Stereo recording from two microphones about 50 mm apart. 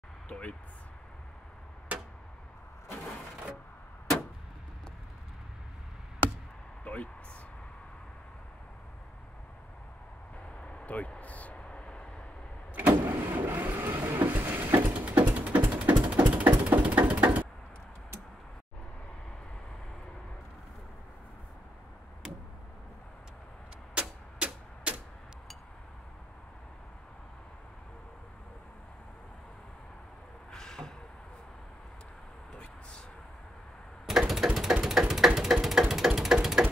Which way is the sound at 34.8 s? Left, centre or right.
Centre.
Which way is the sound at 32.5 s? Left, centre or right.
Centre.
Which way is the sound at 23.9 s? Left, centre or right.
Right.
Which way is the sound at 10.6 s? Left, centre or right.
Left.